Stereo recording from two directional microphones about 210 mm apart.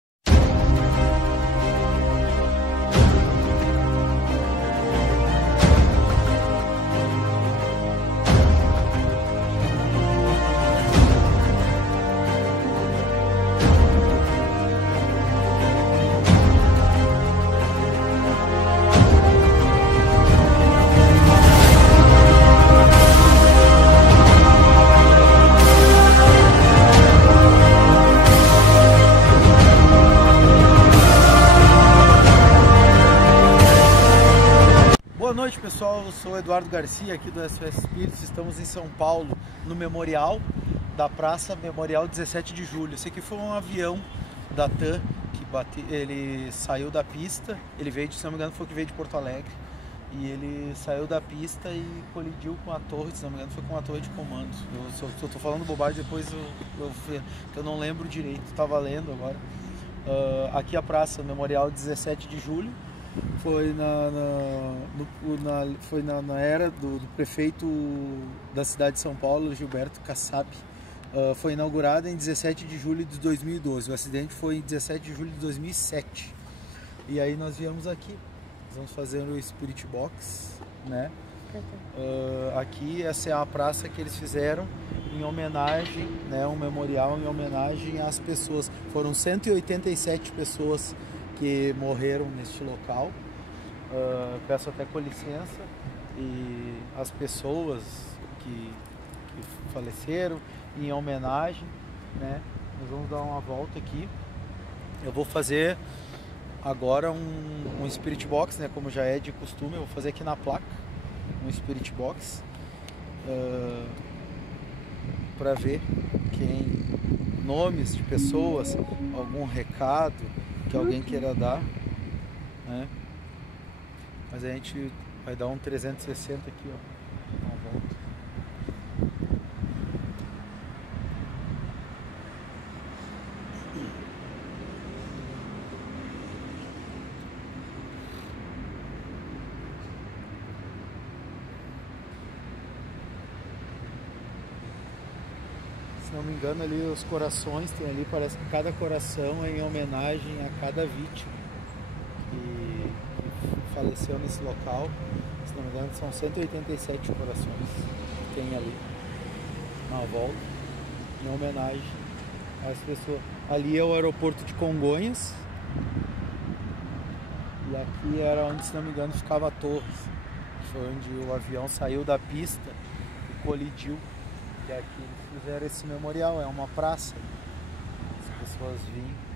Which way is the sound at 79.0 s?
45° left (ahead or behind).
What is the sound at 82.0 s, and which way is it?
Speech, 20° left (ahead or behind).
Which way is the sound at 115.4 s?
Centre (ahead or behind).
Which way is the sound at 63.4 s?
45° left (ahead or behind).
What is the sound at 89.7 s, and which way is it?
Speech, 40° right (ahead or behind).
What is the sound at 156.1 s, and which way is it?
Speech, 35° right (ahead or behind).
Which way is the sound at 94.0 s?
10° right (ahead or behind).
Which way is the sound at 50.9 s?
5° right (ahead or behind).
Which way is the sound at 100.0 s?
Centre (ahead or behind).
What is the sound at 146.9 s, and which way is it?
Speech, 20° right (ahead or behind).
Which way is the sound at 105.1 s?
Centre (ahead or behind).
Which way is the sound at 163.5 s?
40° right (ahead or behind).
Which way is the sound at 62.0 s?
25° left (ahead or behind).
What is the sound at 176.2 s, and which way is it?
Speech, 20° right (ahead or behind).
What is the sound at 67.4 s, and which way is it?
Speech, 45° left (ahead or behind).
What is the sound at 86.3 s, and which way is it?
Speech, 25° right (ahead or behind).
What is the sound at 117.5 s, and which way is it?
Speech, centre (ahead or behind).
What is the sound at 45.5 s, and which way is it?
Speech, 5° left (ahead or behind).